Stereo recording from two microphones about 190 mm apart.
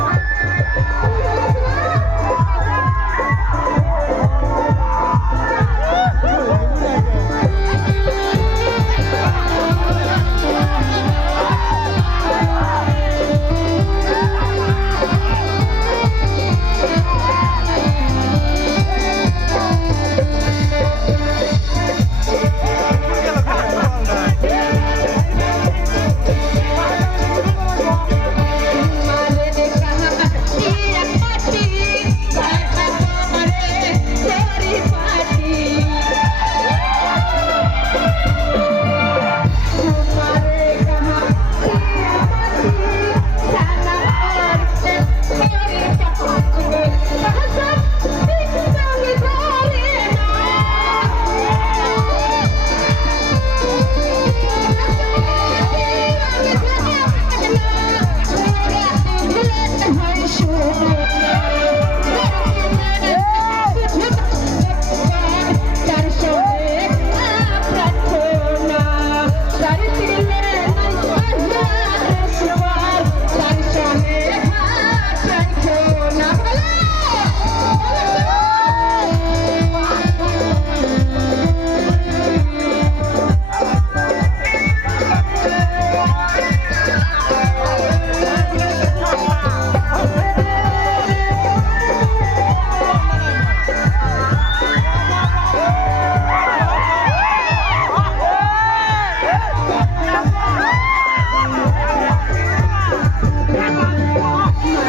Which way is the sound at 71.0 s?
45° right (ahead or behind).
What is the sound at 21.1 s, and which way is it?
Music, 65° right (ahead or behind).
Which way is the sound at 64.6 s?
55° right (ahead or behind).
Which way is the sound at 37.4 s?
40° right (ahead or behind).